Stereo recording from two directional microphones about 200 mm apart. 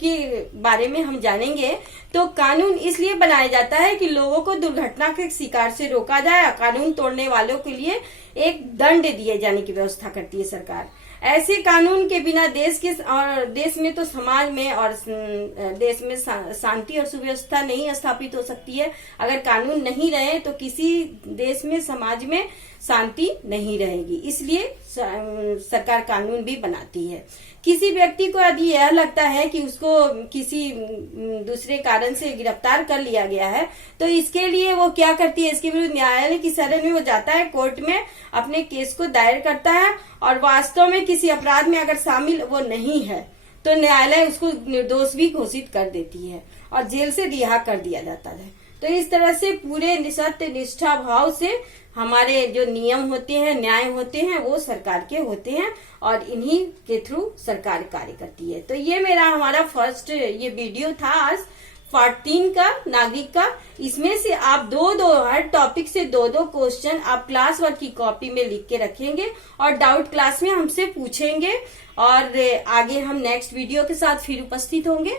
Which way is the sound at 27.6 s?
30° right (ahead or behind).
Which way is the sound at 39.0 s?
30° right (ahead or behind).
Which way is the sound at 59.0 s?
30° right (ahead or behind).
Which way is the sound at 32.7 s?
30° right (ahead or behind).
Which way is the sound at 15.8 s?
30° right (ahead or behind).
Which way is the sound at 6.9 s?
30° right (ahead or behind).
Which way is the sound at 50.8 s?
25° right (ahead or behind).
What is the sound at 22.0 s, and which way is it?
A woman's voice, 35° right (ahead or behind).